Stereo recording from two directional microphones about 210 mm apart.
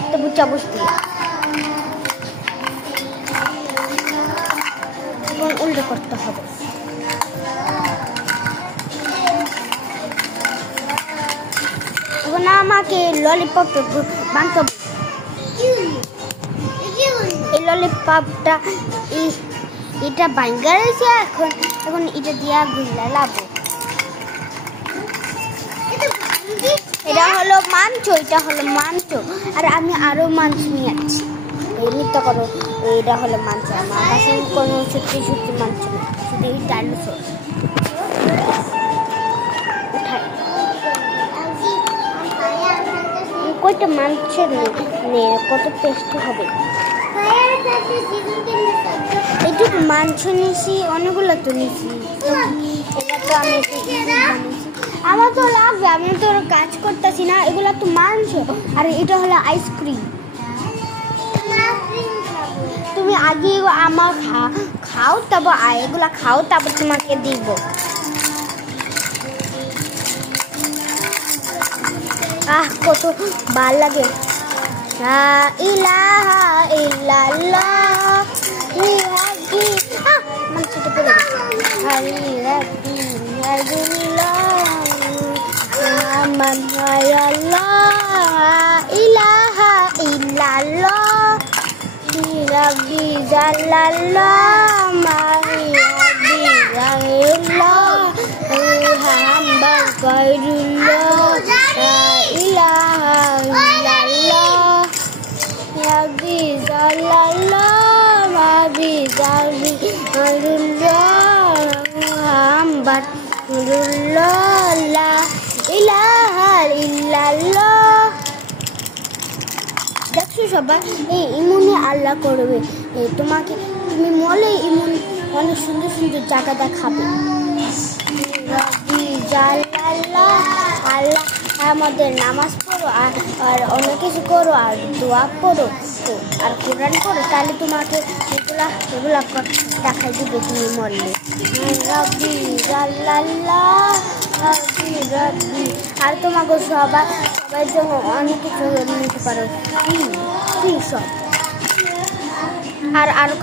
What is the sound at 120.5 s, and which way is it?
A child's voice, 40° right (ahead or behind).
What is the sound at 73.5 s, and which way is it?
Child singing, 10° right (ahead or behind).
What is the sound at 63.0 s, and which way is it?
Speech, 15° left (ahead or behind).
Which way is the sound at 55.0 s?
15° right (ahead or behind).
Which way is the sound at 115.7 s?
20° right (ahead or behind).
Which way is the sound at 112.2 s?
25° right (ahead or behind).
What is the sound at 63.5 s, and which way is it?
A woman's voice, 5° right (ahead or behind).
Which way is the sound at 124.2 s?
15° right (ahead or behind).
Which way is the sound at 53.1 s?
10° left (ahead or behind).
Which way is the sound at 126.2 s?
20° right (ahead or behind).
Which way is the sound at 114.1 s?
15° right (ahead or behind).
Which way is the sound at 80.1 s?
15° right (ahead or behind).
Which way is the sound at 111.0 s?
30° right (ahead or behind).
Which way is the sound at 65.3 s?
5° left (ahead or behind).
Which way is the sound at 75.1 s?
5° right (ahead or behind).